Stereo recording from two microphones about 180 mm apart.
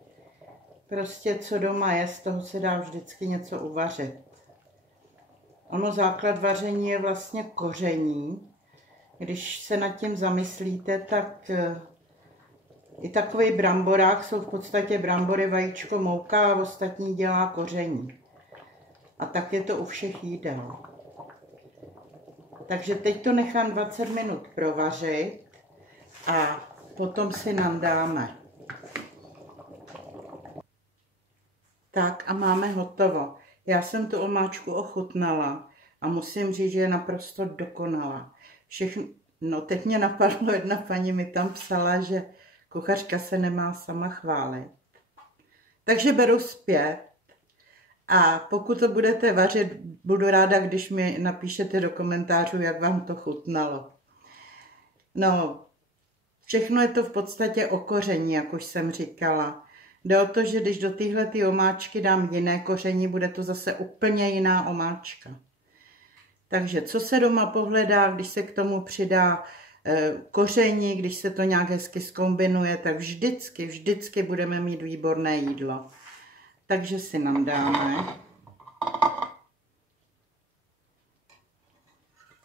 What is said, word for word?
Prostě co doma je, z toho se dá vždycky něco uvařit. Ono základ vaření je vlastně koření. Když se nad tím zamyslíte, tak i takový bramborák jsou v podstatě brambory, vajíčko, mouka a ostatní dělá koření. A tak je to u všech jídel. Takže teď to nechám dvacet minut provařit a potom si nandáme. Tak a máme hotovo. Já jsem tu omáčku ochutnala a musím říct, že je naprosto dokonalá. Všechno, no teď mě napadlo, jedna paní mi tam psala, že kuchařka se nemá sama chválit. Takže beru zpět. A pokud to budete vařit, budu ráda, když mi napíšete do komentářů, jak vám to chutnalo. No, všechno je to v podstatě o koření, jak už jsem říkala. Jde o to, že když do téhleté omáčky dám jiné koření, bude to zase úplně jiná omáčka. Takže co se doma pohledá, když se k tomu přidá e, koření, když se to nějak hezky zkombinuje, tak vždycky, vždycky budeme mít výborné jídlo. Takže si nám dáme.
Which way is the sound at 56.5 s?
55° right (ahead or behind).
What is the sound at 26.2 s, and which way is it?
Speech, 50° right (ahead or behind).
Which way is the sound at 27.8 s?
55° right (ahead or behind).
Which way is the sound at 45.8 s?
60° right (ahead or behind).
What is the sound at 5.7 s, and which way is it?
Speech, 45° right (ahead or behind).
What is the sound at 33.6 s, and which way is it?
Speech, 60° right (ahead or behind).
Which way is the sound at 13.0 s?
45° right (ahead or behind).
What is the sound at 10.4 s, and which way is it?
Speech, 45° right (ahead or behind).